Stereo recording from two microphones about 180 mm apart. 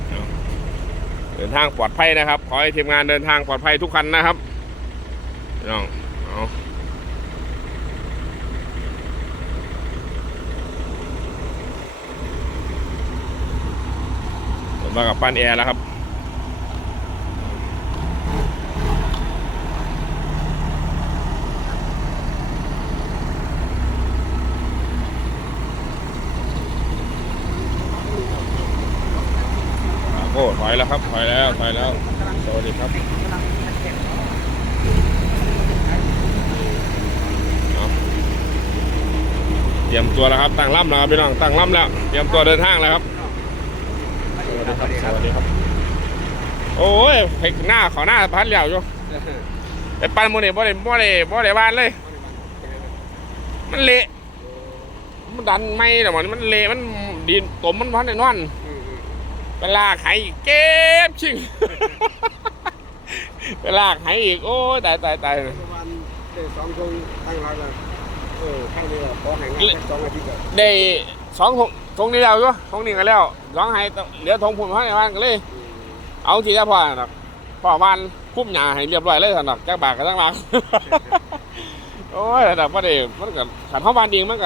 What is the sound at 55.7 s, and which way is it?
Speech, 20° right (ahead or behind).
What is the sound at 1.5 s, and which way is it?
Speech, 10° left (ahead or behind).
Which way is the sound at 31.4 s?
35° left (ahead or behind).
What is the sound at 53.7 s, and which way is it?
Speech, 10° right (ahead or behind).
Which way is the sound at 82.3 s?
40° right (ahead or behind).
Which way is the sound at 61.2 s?
30° right (ahead or behind).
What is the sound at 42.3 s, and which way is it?
Speech, 35° left (ahead or behind).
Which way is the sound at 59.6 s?
25° right (ahead or behind).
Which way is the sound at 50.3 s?
15° right (ahead or behind).